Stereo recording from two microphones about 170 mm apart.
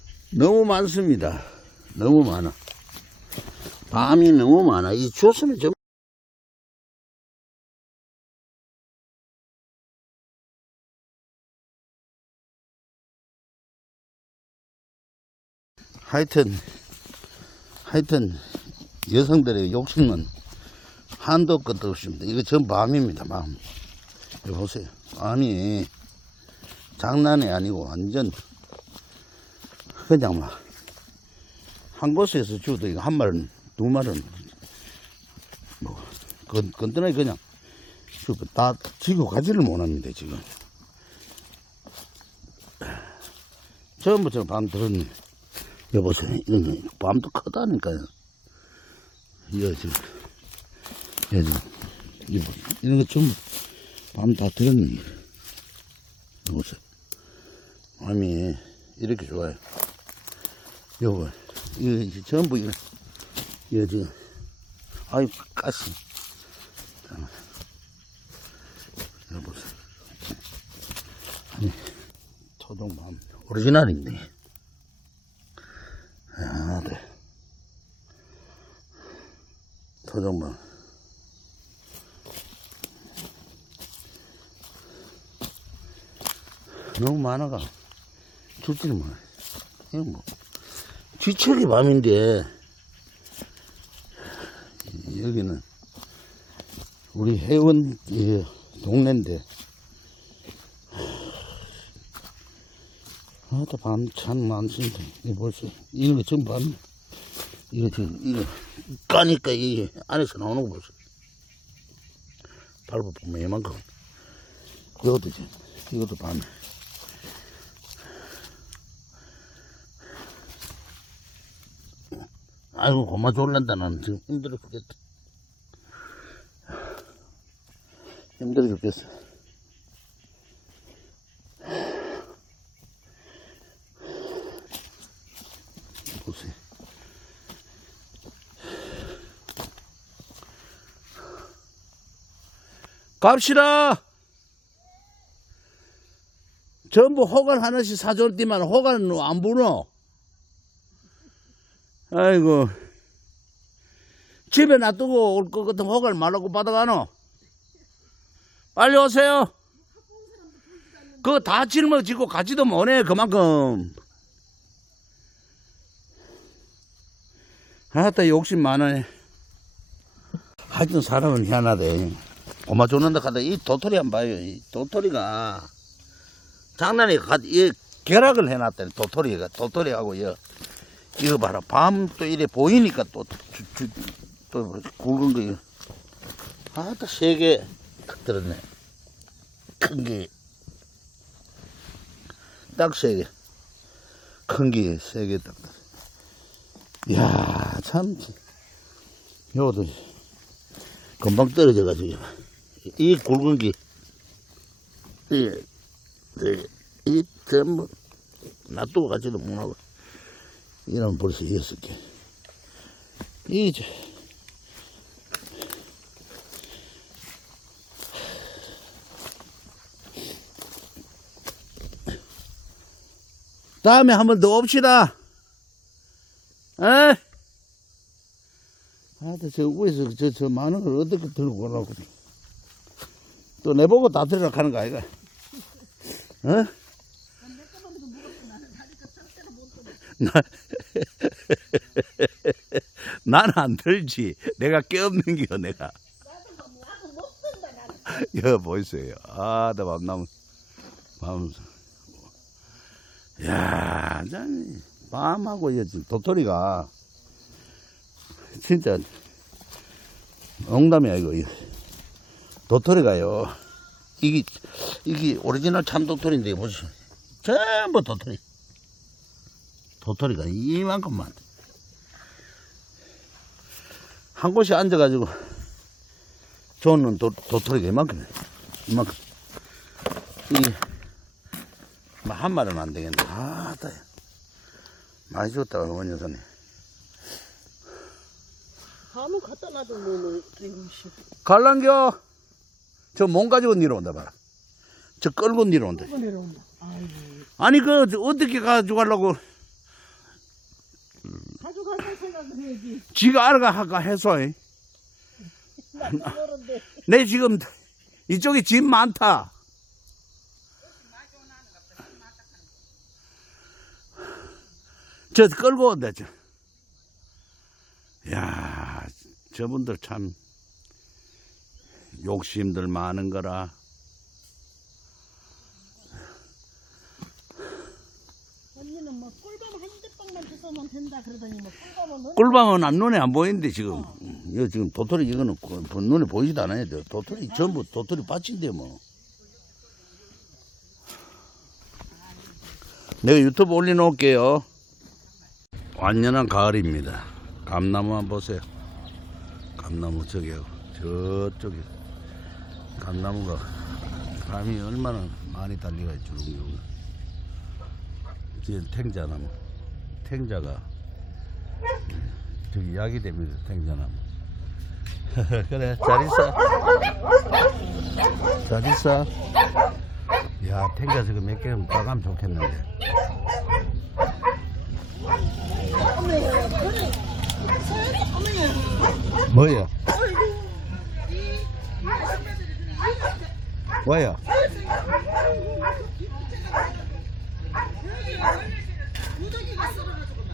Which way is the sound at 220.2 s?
25° left (ahead or behind).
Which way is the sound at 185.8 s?
20° left (ahead or behind).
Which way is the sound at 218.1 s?
35° left (ahead or behind).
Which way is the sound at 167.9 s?
10° left (ahead or behind).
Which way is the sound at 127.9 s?
10° left (ahead or behind).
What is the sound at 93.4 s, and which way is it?
Horse, 90° left.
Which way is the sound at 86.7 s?
15° right (ahead or behind).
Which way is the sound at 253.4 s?
5° right (ahead or behind).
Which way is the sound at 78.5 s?
10° right (ahead or behind).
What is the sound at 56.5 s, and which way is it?
Speech, 45° left (ahead or behind).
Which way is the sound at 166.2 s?
20° left (ahead or behind).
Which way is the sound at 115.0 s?
30° left (ahead or behind).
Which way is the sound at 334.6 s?
10° left (ahead or behind).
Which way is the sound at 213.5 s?
35° left (ahead or behind).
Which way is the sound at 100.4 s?
25° left (ahead or behind).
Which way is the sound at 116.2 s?
15° left (ahead or behind).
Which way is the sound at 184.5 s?
5° left (ahead or behind).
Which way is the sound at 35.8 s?
10° left (ahead or behind).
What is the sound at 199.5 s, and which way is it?
Speech, 30° left (ahead or behind).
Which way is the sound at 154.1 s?
Centre (ahead or behind).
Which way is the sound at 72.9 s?
30° left (ahead or behind).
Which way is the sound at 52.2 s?
45° left (ahead or behind).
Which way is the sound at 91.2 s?
10° right (ahead or behind).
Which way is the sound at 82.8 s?
25° left (ahead or behind).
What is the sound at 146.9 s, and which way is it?
A man's voice, 15° left (ahead or behind).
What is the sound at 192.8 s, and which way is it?
Speech, 5° right (ahead or behind).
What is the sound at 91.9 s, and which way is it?
Speech, 30° right (ahead or behind).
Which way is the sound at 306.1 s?
10° left (ahead or behind).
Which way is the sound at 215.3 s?
75° right (ahead or behind).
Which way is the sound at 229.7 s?
25° left (ahead or behind).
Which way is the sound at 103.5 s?
30° left (ahead or behind).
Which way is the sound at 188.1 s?
Centre (ahead or behind).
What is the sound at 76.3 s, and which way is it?
Dog, 20° left (ahead or behind).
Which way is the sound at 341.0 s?
10° left (ahead or behind).